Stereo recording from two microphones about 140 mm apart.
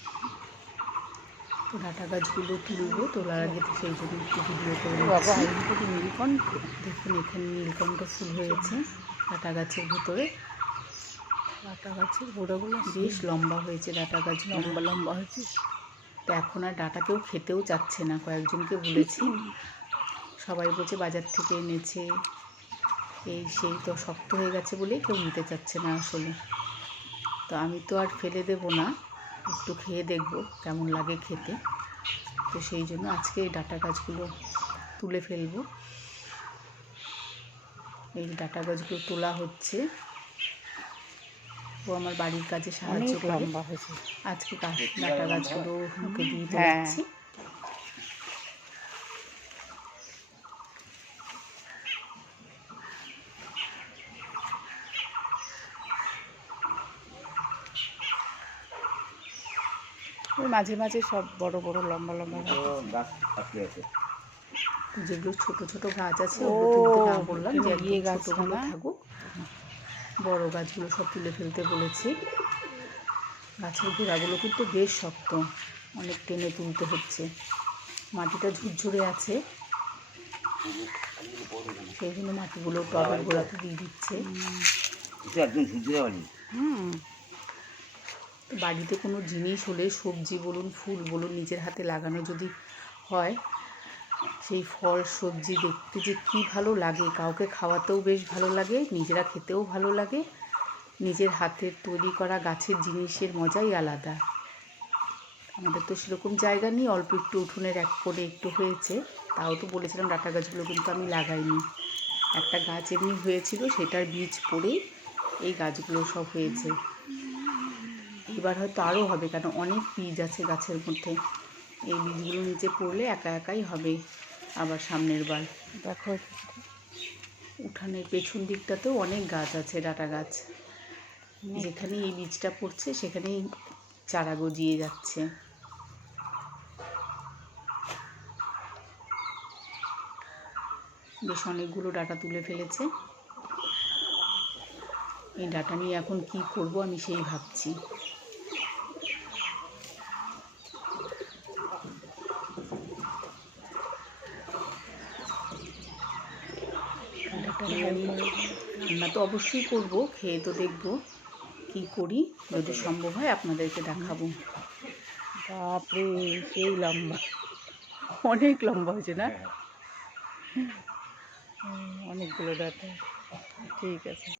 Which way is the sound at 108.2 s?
15° left (ahead or behind).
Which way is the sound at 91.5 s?
20° left (ahead or behind).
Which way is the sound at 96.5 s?
15° left (ahead or behind).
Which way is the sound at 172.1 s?
15° right (ahead or behind).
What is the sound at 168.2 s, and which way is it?
Speech, 15° right (ahead or behind).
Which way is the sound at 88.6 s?
20° left (ahead or behind).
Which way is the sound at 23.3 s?
10° left (ahead or behind).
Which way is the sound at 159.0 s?
10° left (ahead or behind).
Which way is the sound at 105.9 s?
15° left (ahead or behind).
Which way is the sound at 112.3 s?
10° left (ahead or behind).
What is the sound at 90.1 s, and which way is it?
Speech, 25° left (ahead or behind).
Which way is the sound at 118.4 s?
10° left (ahead or behind).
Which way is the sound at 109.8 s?
20° left (ahead or behind).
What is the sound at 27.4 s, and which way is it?
Speech, 10° left (ahead or behind).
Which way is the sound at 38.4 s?
15° left (ahead or behind).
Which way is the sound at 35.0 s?
15° left (ahead or behind).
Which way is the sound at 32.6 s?
10° left (ahead or behind).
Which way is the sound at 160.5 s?
15° left (ahead or behind).